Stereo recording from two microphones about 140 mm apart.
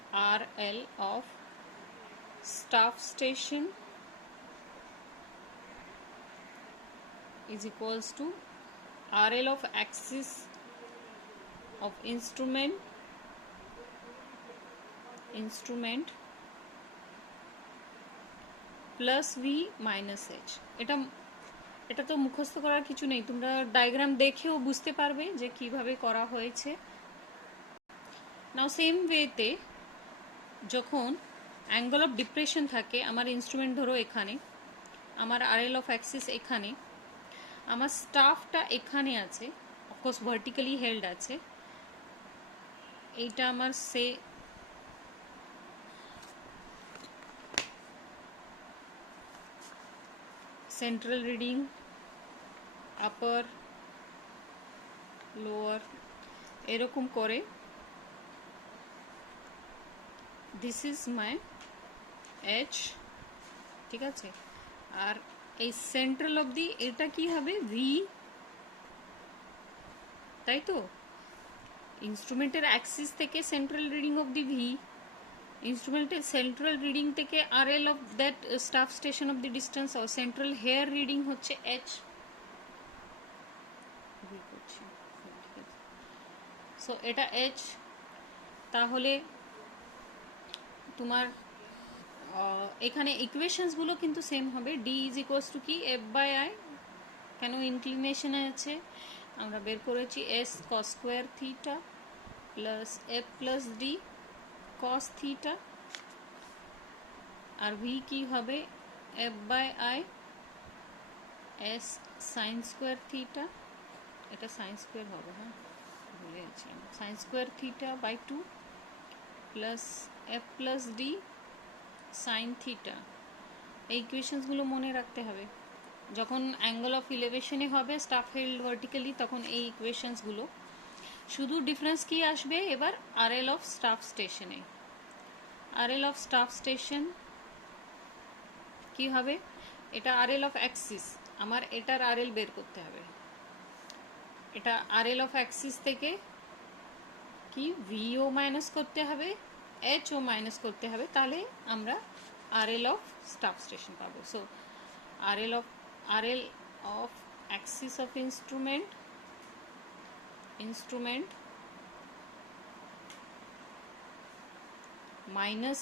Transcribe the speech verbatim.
R L of staff station is equals to R L of axis of instrument instrument plus V minus H. এটা এটা তো মুখস্থ করার কিছু নেই, তোমরা ডায়াগ্রাম দেখেও বুঝতে পারবে যে কিভাবে করা হয়েছে। নাও সেম ওয়েতে যখন অ্যাঙ্গেল অফ ডিপ্রেশন থাকে, আমার ইনস্ট্রুমেন্ট ধরো এখানে, আমার আরএল অফ অ্যাক্সিস এখানে, আমার স্টাফটা এখানে আছে, অফকোর্স ভার্টিক্যালি হেল্ড আছে, এইটা আমার সে সেন্ট্রাল রিডিং, আপার লোয়ার এরকম করে দিস ইজ মাই এইচ, ঠিক আছে। আর এই সেন্ট্রাল অবধি এটা কি হবে ভি, তাই তো। ইনস্ট্রুমেন্টের অ্যাক্সিস থেকে সেন্ট্রাল রিডিং অবধি ভি, ইনস্ট্রুমেন্টের সেন্ট্রাল রিডিং থেকে আর L of that staff station of the distance R central hair reading হচ্ছে এইচ। সো এটা এইচ, তাহলে তোমার এখানে ইকুয়েশনস গুলো কিন্তু সেম হবে। ডি ইজ ইকুয়ালস টু কি এফ বাই আই, কেন ইনক্লিনেশনে আছে আমরা বের করেছি S cos square theta plus F plus D cos theta, আর ভি কি হবে F by I S sine square theta, এটা সাইন স্কোয়ার হবে, হ্যাঁ ভুলে গেছি, sine square theta by two plus F plus D sine theta. এই ইকুয়েশনসগুলো মনে রাখতে হবে। যখন অ্যাঙ্গেল অফ ইলেভেশনে হবে স্টাফ হেল্ড ভার্টিক্যালি, তখন এই ইকুয়েশনসগুলো, শুধু ডিফারেন্স কি আসবে এবার আর এল অফ স্টাফ স্টেশনে। আর এল অফ স্টাফ স্টেশন কি হবে, এটা আর এল অফ অ্যাক্সিস, আমার এটার আর এল বের করতে হবে। এটা আর এল অফ অ্যাক্সিস থেকে কি ভিও মাইনাস করতে হবে, এইচ ও মাইনাস করতে হবে, তাহলে আমরা আর এল অফ স্টাফ স্টেশন পাবো। So R L of R L of Axis of instrument instrument minus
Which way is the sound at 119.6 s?
60° left (ahead or behind).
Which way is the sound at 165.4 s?
55° left (ahead or behind).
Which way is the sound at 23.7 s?
55° left (ahead or behind).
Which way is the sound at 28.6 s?
55° left (ahead or behind).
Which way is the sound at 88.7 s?
65° left (ahead or behind).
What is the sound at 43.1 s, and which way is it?
A woman's voice, 60° left (ahead or behind).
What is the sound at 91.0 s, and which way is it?
Speech, 60° left (ahead or behind).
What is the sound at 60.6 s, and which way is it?
Speech, 60° left (ahead or behind).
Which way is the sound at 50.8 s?
60° left (ahead or behind).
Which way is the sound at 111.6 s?
65° left (ahead or behind).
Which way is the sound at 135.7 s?
60° left (ahead or behind).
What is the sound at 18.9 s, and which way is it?
Speech, 55° left (ahead or behind).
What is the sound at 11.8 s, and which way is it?
A woman's voice, 50° left (ahead or behind).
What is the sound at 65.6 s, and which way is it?
Speech, 65° left (ahead or behind).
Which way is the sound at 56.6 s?
65° left (ahead or behind).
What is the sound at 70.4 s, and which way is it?
Speech, 65° left (ahead or behind).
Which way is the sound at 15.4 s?
55° left (ahead or behind).